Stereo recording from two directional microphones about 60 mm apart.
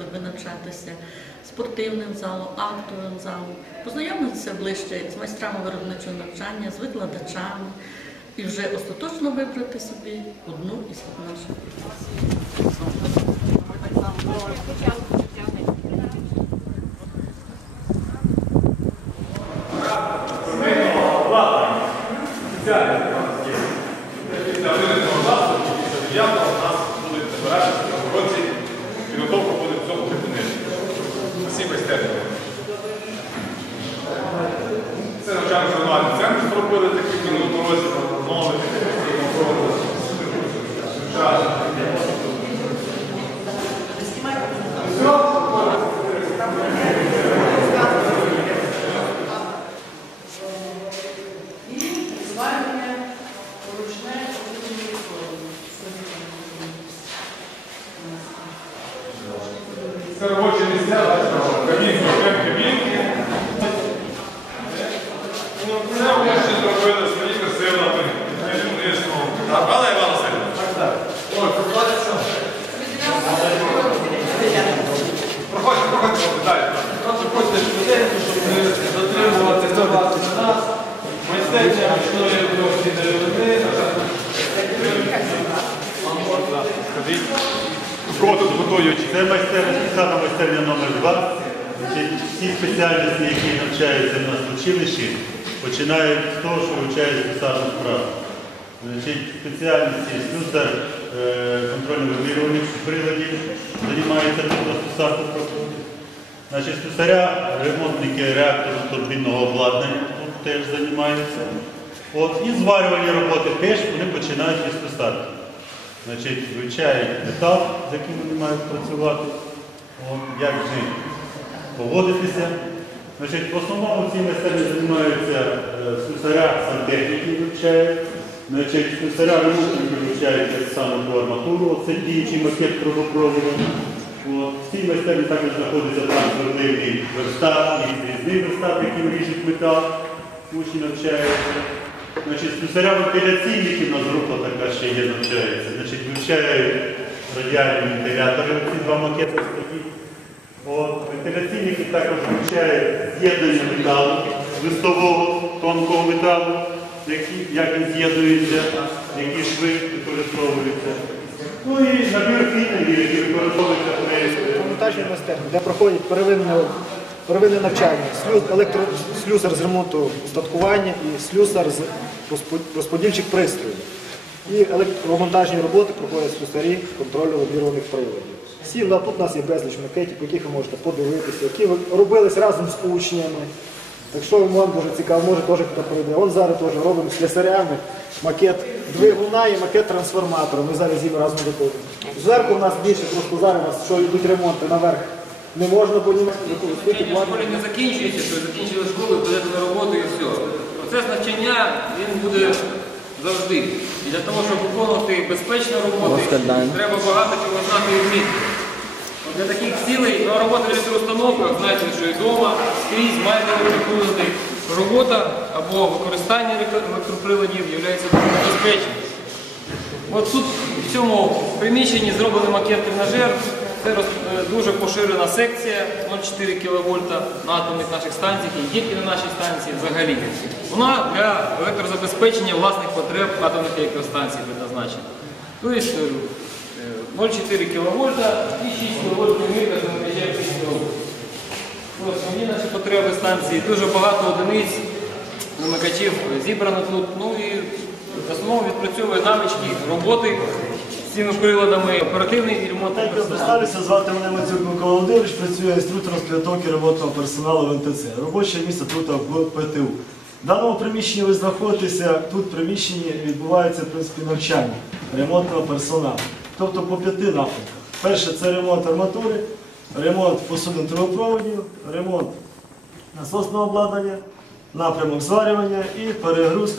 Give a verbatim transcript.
Ви навчаєтеся спортивним залом, актовим залом, познайомитися ближче з майстрами виробничого навчання, з викладачами і вже остаточно вибрати собі одну із наших професій. Підготовка буде в цьому кабінеті. Всі майстерні. Це навчально-тренувальний центр зробили такий минулого році, новий це робочі місця, кабінки, кабінки. Це вони ще зробили своїми силами, керівництвом. Правда, Іван Васильович? Так, так. Ой, проходьте що? Проходьте, проходьте, далі. Проходьте швиденько, щоб не затримувати забрати на нас. Майстерня ручної роботи деревини. Кого тут готують? Це майстерня, спеціальна майстерня номер два. Всі спеціальності, які навчаються в нас в училищі, починають з того, що вивчають писарну справу. Спеціальності слюсар контрольно-вимірювальних приладів, займаються писарку проходить. Слюсаря, ремонтники реактору турбінного обладнання тут теж займаються. От, і зварювальні роботи теж вони починають із писарки. Значить, вивчають метал, з яким вони мають працювати, от, як жити, поводитися. Значить, в основному ці майстерні займаються слюсаря, сантехніки вивчають. Значить, слюсаря ремонтники вивчають так само по арматуру, це діючий макет трубопроводу. В цій майстерні також знаходиться транспортивний верстат і різний верстат, яким ріжуть метал, учні навчаються. Значить, слюсаря вентиляційники, у нас група така ще є, навчається. Значить, вивчають радіальні вентилятори, ці два макети стоїть. От, вентиляційники також вивчають з'єднання металу, листового, тонкого металу, які, як він з'єднується, які шви використовуються. Ну і набір фітингів, які використовуються при монтажній майстерні, де проходять первинне, первинне навчання. Слюс, електро, слюсар з ремонту устаткування і слюсар з розподільчих пристроїв. І електромонтажні роботи проходять слюсарі контрольно-вимірювальних приладів. Всі, тут у нас є безліч макетів, по яких ви можете подивитися, які робились разом з учнями. Так що вам дуже цікаво, може теж хто прийде. Вон зараз теж робимо з слесарями макет двигуна і макет трансформатора. Ми зараз їм разом виконуємо. Зверху у нас більше, просто зараз, що йдуть ремонти наверх, не можна по ним виконувати. В школі не закінчується, що ви закінчили школу, підете на роботу і все. Процес навчання, він буде завжди. І для того, щоб виконувати безпечну роботу, треба багато чого знати і вміти. Для таких цілей, ну, робота в електроустановках, знаєте, що і вдома, скрізь, маєте електроприлади. Робота або використання електроприладів є дуже безпечним. От тут в цьому приміщенні зроблений макет-тренажер. Це дуже поширена секція, нуль цілих чотири кіловольта на атомних наших станціях і тільки на нашій станції взагалі. Вона для електрозабезпечення власних потреб атомних електростанцій предназначена. Тобто нуль цілих чотири кіловольта і шість кіловольт примірка за мережем шість кіловольт. Ось основні наші потреби станції. Дуже багато одиниць вимикачів зібрано тут. Ну і в основному відпрацьовує навички роботи з цими приладами, оперативний і ремонтний персонал. Представлюся, звати мене Мацюк Микола Володимирович, працюю інструктором з підготовки роботного персоналу в ен те це. Робоче місце тут в пе те у. В даному приміщенні ви знаходитеся, тут в приміщенні відбувається в принципі, навчання ремонтного персоналу. Тобто по п'яти напрямках. Перше – це ремонт арматури, ремонт посудин трубопроводів, ремонт насосного обладнання, напрямок зварювання і перегрузка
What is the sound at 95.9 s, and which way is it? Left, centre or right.
Speech, centre.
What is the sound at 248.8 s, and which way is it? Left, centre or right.
A man's voice, centre.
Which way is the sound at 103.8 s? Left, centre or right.
Centre.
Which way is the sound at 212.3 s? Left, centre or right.
Centre.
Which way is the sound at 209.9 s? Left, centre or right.
Centre.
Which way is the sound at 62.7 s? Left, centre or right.
Centre.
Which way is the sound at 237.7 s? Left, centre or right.
Left.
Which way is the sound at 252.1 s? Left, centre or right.
Left.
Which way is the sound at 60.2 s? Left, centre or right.
Left.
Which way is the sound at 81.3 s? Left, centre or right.
Right.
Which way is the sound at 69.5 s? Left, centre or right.
Centre.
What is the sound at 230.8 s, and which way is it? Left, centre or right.
A man's voice, centre.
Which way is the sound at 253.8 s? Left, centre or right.
Centre.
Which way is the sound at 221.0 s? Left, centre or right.
Centre.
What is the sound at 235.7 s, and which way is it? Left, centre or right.
A man's voice, centre.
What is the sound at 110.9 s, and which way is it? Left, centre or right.
A man's voice, centre.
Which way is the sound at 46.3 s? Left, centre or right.
Centre.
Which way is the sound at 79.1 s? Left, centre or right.
Right.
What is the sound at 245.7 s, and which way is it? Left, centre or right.
A man's voice, centre.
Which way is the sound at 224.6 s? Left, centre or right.
Centre.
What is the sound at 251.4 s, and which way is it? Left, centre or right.
A man's voice, centre.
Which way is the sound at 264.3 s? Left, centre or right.
Centre.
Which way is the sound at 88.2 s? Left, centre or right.
Centre.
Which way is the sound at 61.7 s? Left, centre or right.
Left.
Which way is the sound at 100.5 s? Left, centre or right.
Centre.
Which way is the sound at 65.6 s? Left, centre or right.
Centre.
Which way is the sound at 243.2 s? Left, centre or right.
Centre.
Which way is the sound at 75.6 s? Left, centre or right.
Centre.